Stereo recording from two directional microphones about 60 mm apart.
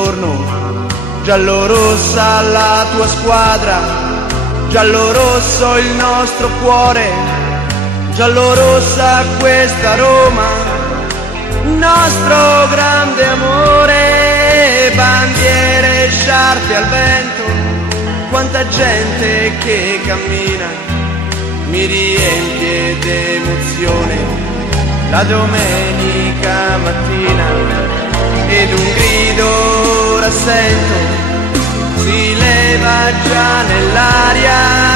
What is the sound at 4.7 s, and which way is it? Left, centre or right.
Music, right.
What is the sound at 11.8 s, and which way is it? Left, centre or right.
Music, right.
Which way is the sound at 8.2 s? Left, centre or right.
Right.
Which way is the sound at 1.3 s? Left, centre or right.
Right.